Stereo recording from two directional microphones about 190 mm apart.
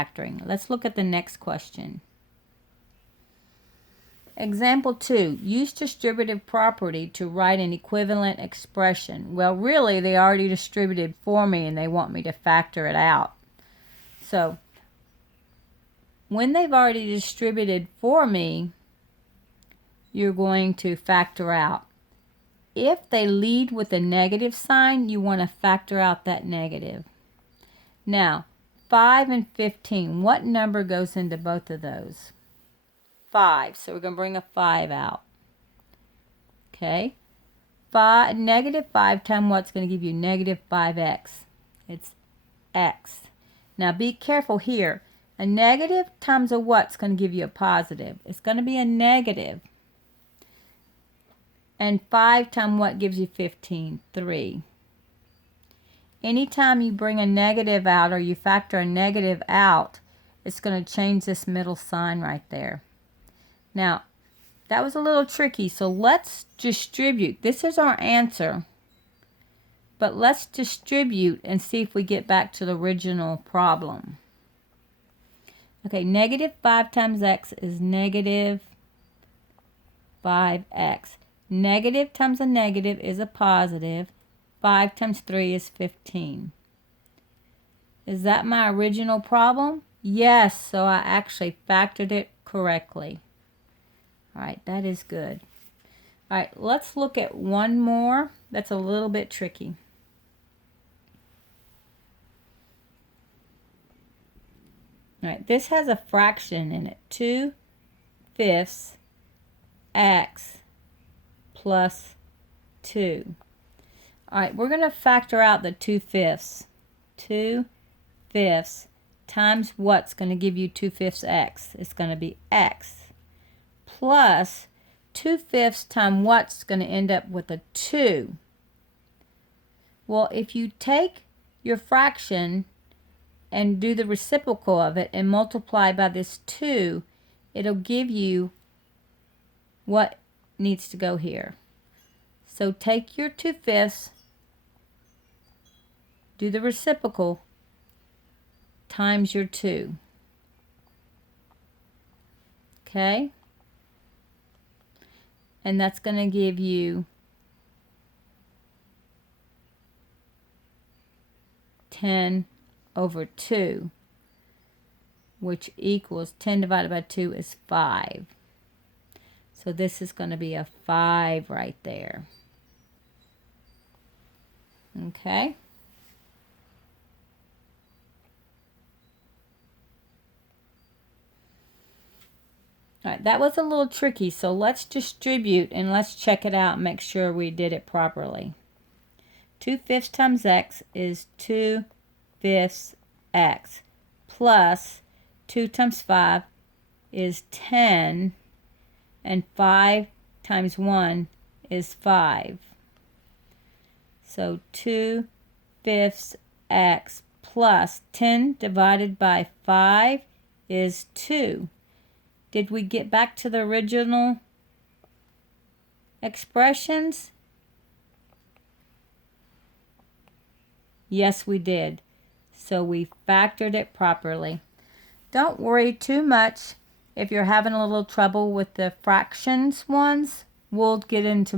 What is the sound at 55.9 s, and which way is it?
Speech, 25° right (ahead or behind).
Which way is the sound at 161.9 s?
25° right (ahead or behind).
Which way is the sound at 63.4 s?
20° right (ahead or behind).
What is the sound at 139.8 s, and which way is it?
Speech, 30° right (ahead or behind).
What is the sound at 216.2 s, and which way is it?
Speech, 30° right (ahead or behind).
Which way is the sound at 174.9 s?
25° right (ahead or behind).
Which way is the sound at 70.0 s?
25° right (ahead or behind).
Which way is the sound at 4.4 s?
20° right (ahead or behind).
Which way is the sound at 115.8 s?
35° right (ahead or behind).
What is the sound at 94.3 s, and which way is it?
Speech, 20° right (ahead or behind).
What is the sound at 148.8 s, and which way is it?
Speech, 30° right (ahead or behind).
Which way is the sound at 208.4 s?
35° right (ahead or behind).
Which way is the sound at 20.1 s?
25° right (ahead or behind).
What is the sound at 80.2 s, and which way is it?
Speech, 30° right (ahead or behind).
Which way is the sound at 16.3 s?
25° right (ahead or behind).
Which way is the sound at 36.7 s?
25° right (ahead or behind).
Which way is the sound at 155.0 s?
25° right (ahead or behind).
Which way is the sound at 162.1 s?
25° right (ahead or behind).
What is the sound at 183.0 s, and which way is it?
Speech, 30° right (ahead or behind).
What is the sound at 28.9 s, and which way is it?
Speech, 25° right (ahead or behind).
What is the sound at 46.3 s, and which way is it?
Speech, 20° right (ahead or behind).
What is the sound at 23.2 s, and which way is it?
Speech, 25° right (ahead or behind).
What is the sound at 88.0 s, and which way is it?
Speech, 30° right (ahead or behind).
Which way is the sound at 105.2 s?
35° right (ahead or behind).